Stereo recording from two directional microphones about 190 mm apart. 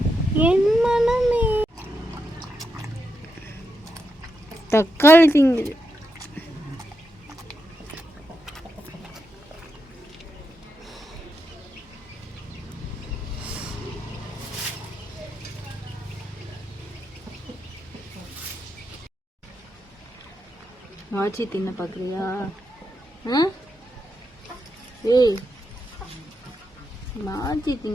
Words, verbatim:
என் மனமே தக்காளி திங்குது. ஆச்சி தின்ன பார்க்குறியா? ஆ ஏய் ஆச்சி தின்ன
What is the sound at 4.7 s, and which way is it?
Speech, 15° left (ahead or behind).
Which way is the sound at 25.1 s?
20° left (ahead or behind).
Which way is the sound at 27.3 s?
20° left (ahead or behind).